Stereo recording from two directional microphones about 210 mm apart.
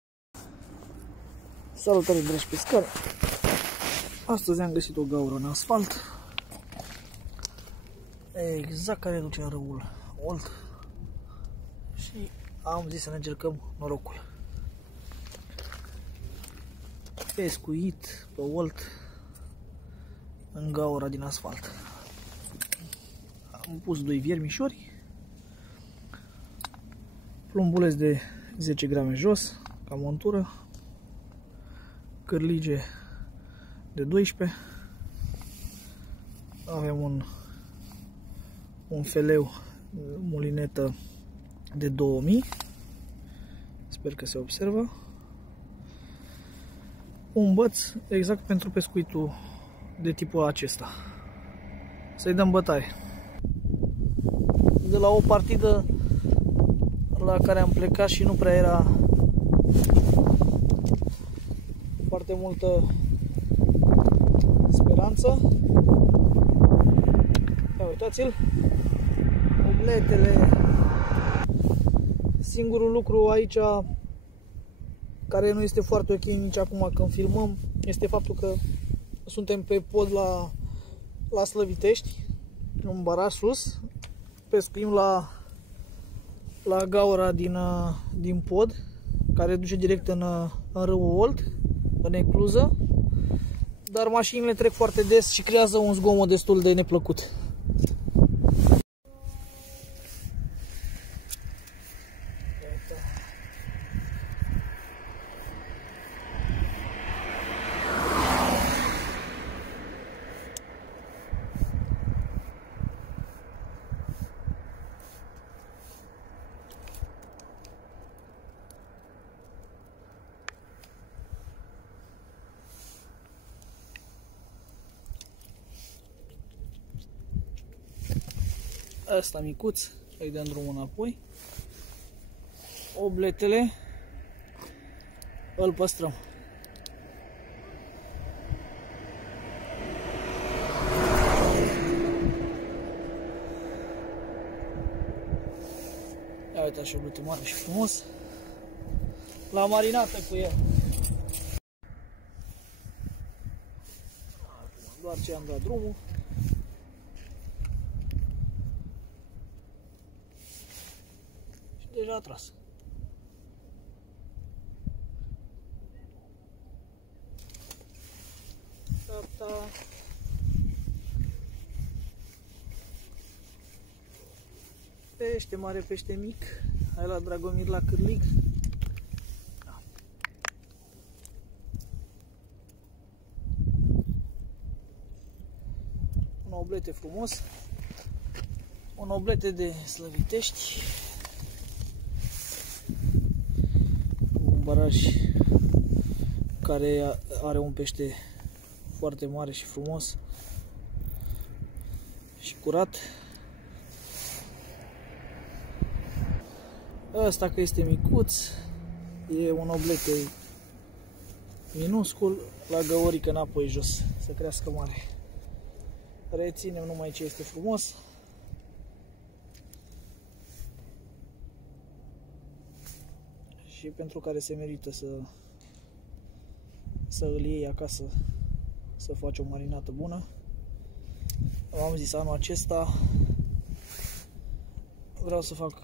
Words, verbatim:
Salutare, dragi pescari! Astăzi am găsit o gaură în asfalt, exact care duce în râul Olt, și am zis să ne încercăm norocul. Pescuit pe Olt în gaura din asfalt. Am pus doi viermișori, plumbuleț de zece grame jos ca montură, cârlige de doisprezece, avem un, un feleu mulinetă de două mii, sper că se observă, un băț exact pentru pescuitul de tipul acesta. Să-i dăm bătaie. De la o partidă la care am plecat și nu prea era foarte multă speranță. Ia uitați-l, obletele. Singurul lucru aici care nu este foarte ok nici acum când filmăm este faptul că suntem pe pod la, la Slăvitești, în baraj sus, pescuim la, la gaura din, din pod, care duce direct în, în râul Olt, în ecluză, dar mașinile trec foarte des și creează un zgomot destul de neplăcut. Asta micuț, îi dăm drumul înapoi. Obletele îl păstrăm. Ia uitați și oblete mare și frumos. La marinată cu el. Doar ce am dat drumul. Deja a tras. Gata. Pește mare, pește mic. Hai la Dragomir la cârlig. Da. Un oblete frumos. Un oblete de Slăvitești. Baraj care are un pește foarte mare și frumos și curat. Ăsta că este micuț, e un oblete minuscul, la găurică înapoi jos, să crească mare. Reținem numai ce este frumos. Și pentru care se merită să, să îl iei acasă, să faci o marinată bună. Am zis, anul acesta vreau să fac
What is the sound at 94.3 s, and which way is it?
Speech, 10° left (ahead or behind).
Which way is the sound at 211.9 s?
20° right (ahead or behind).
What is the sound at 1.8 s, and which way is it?
Speech, 10° left (ahead or behind).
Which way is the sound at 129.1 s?
35° right (ahead or behind).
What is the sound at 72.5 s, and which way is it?
Speech, 15° left (ahead or behind).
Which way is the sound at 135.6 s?
35° right (ahead or behind).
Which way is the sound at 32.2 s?
10° right (ahead or behind).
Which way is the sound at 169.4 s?
20° right (ahead or behind).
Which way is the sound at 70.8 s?
20° right (ahead or behind).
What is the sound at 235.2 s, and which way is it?
Speech, 30° right (ahead or behind).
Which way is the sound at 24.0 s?
10° right (ahead or behind).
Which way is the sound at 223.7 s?
35° right (ahead or behind).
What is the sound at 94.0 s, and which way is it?
Speech, 5° left (ahead or behind).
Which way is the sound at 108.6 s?
55° right (ahead or behind).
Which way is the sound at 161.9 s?
25° right (ahead or behind).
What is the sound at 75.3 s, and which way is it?
Speech, 15° left (ahead or behind).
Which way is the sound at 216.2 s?
25° right (ahead or behind).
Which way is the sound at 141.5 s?
45° right (ahead or behind).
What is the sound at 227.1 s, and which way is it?
Speech, 35° right (ahead or behind).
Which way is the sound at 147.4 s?
45° right (ahead or behind).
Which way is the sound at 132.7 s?
40° right (ahead or behind).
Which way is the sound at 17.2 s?
5° right (ahead or behind).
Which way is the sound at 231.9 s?
30° right (ahead or behind).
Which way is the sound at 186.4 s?
20° right (ahead or behind).